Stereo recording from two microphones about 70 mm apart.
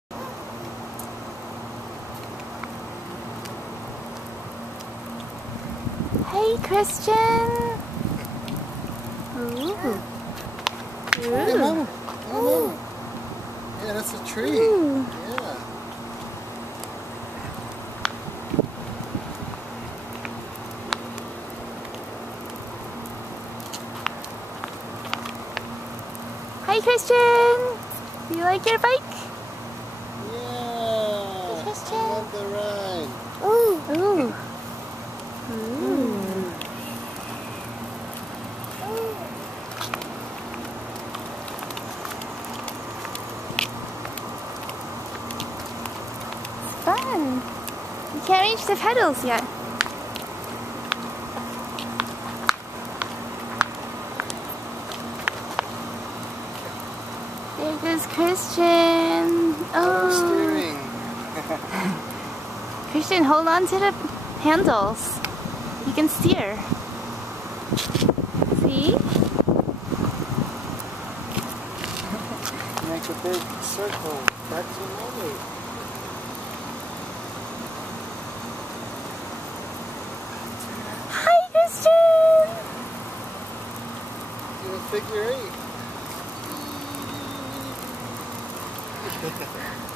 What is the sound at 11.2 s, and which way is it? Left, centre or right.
Speech, centre.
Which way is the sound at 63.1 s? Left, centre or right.
Centre.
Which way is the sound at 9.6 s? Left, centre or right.
Centre.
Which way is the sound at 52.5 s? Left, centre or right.
Centre.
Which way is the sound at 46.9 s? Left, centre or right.
Left.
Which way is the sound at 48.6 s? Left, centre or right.
Centre.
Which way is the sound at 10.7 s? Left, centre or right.
Centre.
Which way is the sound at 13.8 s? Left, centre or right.
Centre.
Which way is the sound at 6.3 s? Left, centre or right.
Centre.